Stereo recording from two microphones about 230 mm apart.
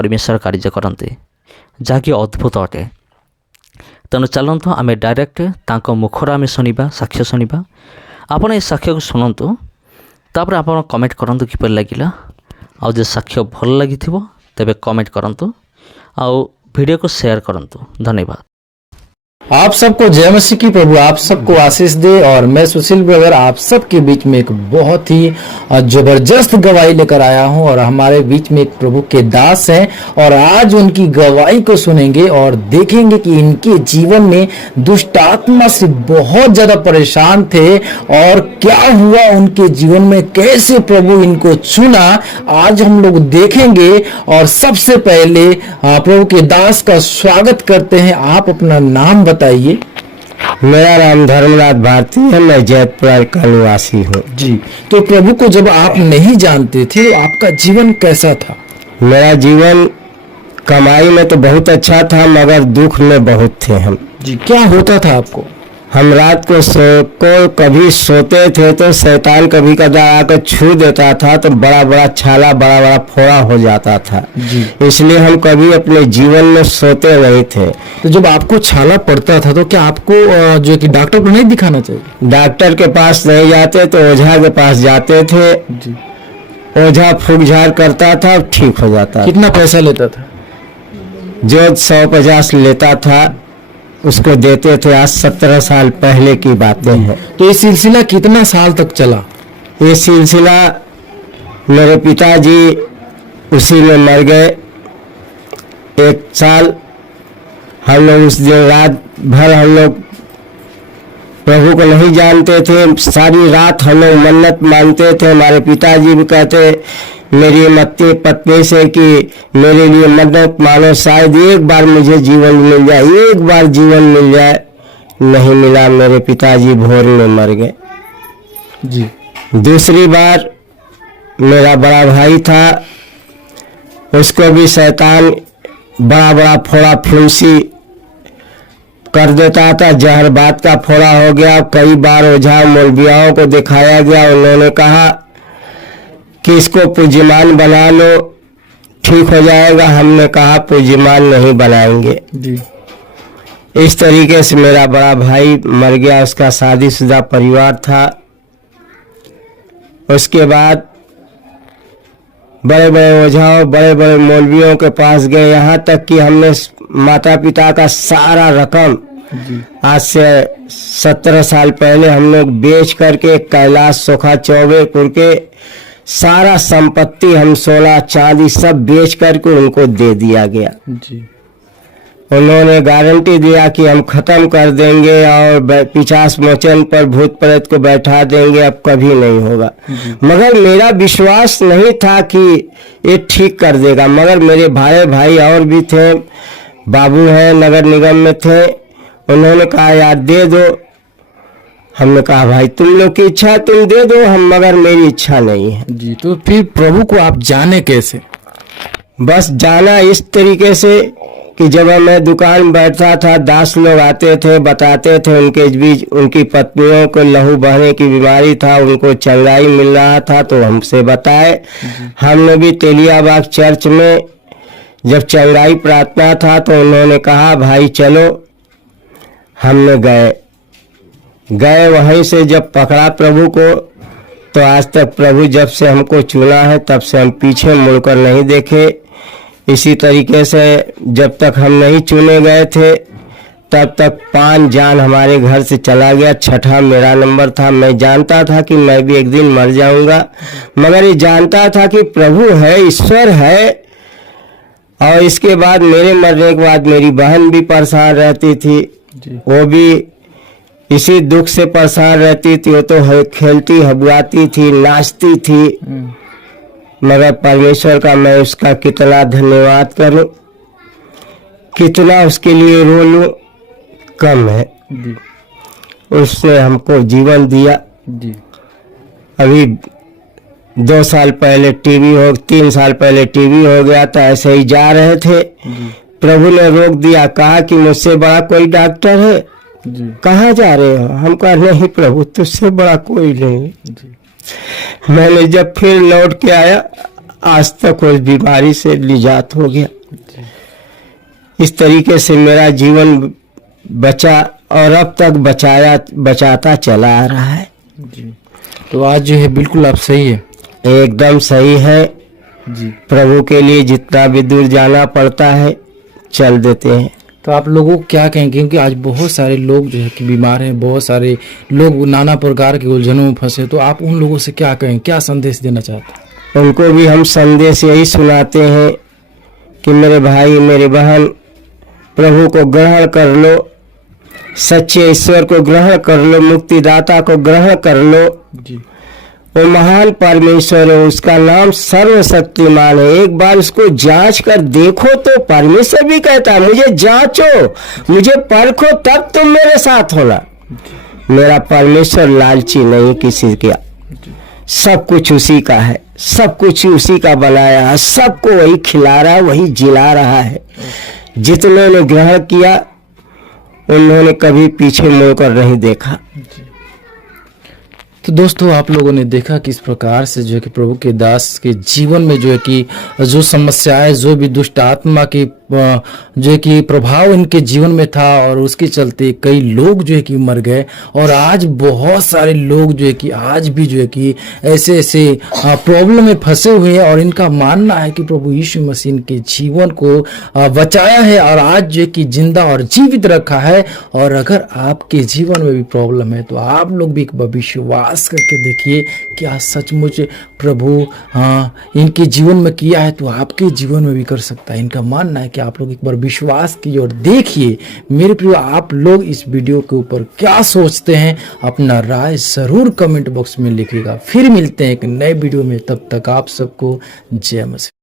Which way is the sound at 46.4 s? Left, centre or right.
Right.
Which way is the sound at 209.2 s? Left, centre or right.
Right.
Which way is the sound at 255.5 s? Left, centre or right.
Right.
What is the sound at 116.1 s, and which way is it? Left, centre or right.
Speech, right.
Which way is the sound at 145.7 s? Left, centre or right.
Right.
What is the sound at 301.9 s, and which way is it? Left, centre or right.
Speech, right.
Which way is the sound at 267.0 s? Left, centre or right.
Right.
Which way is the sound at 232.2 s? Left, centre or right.
Right.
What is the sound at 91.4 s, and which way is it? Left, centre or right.
A man's voice, right.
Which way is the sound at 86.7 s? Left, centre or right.
Right.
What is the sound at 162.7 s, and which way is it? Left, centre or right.
A man's voice, right.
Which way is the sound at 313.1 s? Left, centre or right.
Right.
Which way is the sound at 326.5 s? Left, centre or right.
Right.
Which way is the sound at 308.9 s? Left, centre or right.
Right.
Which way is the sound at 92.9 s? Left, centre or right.
Right.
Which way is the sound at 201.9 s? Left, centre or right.
Right.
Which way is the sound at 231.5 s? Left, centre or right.
Right.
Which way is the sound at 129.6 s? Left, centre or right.
Right.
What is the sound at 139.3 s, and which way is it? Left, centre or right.
Speech, right.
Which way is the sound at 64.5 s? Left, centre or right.
Right.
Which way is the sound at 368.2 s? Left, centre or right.
Right.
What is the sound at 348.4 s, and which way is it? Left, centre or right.
Speech, right.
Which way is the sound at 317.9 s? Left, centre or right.
Right.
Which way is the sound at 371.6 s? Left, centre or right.
Right.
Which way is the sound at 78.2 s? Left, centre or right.
Right.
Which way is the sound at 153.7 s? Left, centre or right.
Right.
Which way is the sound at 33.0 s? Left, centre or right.
Centre.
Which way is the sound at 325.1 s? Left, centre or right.
Right.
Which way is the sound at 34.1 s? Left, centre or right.
Right.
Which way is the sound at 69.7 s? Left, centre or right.
Right.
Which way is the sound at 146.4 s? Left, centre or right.
Right.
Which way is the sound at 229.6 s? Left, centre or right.
Right.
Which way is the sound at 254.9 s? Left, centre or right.
Right.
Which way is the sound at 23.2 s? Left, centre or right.
Right.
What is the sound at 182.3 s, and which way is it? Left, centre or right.
A man's voice, right.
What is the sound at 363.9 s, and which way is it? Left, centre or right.
Speech, right.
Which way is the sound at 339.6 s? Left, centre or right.
Right.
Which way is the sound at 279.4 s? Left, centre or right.
Right.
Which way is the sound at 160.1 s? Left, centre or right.
Right.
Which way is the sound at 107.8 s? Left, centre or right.
Right.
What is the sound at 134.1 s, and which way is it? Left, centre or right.
Speech, right.